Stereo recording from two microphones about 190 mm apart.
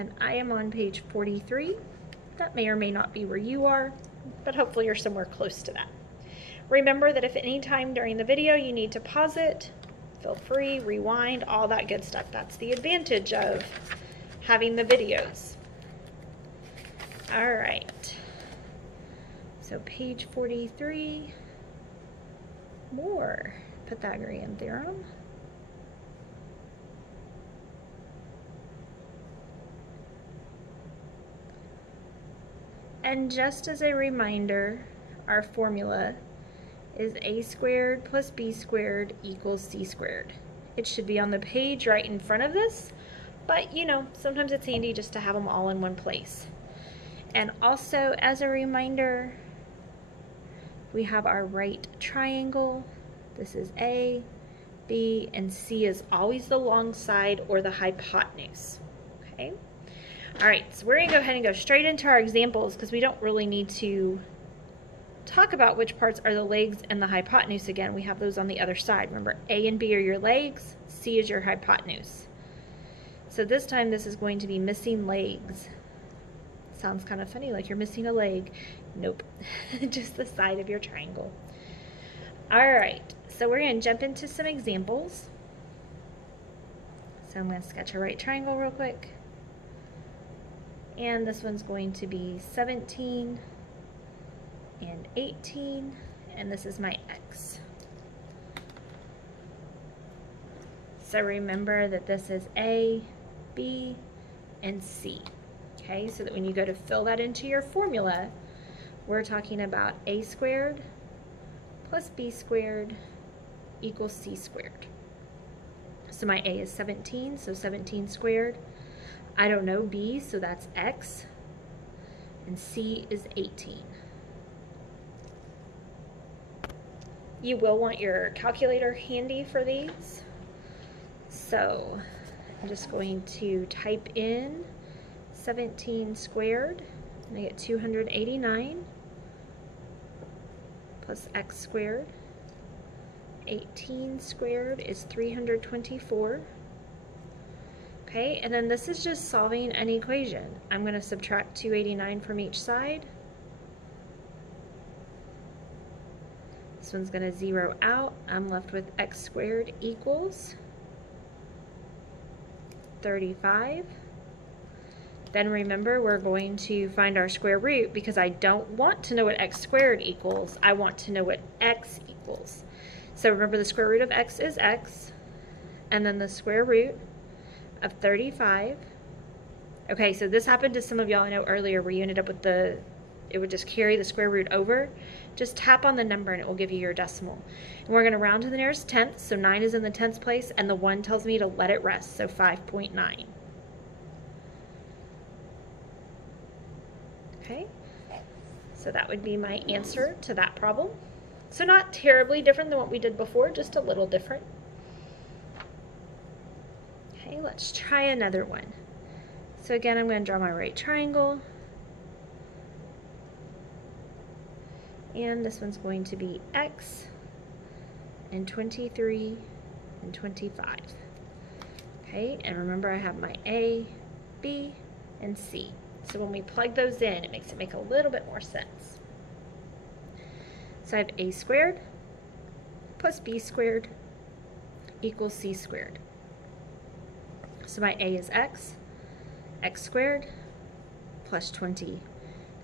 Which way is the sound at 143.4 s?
60° right (ahead or behind).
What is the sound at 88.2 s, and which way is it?
A woman's voice, 50° right (ahead or behind).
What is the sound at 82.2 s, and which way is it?
A woman's voice, 45° right (ahead or behind).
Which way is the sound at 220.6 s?
55° right (ahead or behind).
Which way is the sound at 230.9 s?
60° right (ahead or behind).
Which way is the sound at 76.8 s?
55° right (ahead or behind).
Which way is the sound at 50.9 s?
55° right (ahead or behind).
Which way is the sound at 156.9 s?
55° right (ahead or behind).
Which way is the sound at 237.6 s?
60° right (ahead or behind).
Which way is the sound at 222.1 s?
60° right (ahead or behind).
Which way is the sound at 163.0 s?
55° right (ahead or behind).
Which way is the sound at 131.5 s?
55° right (ahead or behind).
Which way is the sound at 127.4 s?
50° right (ahead or behind).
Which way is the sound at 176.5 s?
55° right (ahead or behind).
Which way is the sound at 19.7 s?
55° right (ahead or behind).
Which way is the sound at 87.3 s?
50° right (ahead or behind).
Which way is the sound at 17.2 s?
50° right (ahead or behind).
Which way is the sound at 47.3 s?
55° right (ahead or behind).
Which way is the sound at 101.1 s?
55° right (ahead or behind).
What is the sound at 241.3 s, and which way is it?
A woman's voice, 60° right (ahead or behind).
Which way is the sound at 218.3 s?
55° right (ahead or behind).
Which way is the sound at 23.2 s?
50° right (ahead or behind).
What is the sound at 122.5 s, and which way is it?
A woman's voice, 60° right (ahead or behind).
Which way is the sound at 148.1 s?
55° right (ahead or behind).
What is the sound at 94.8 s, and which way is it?
A woman's voice, 50° right (ahead or behind).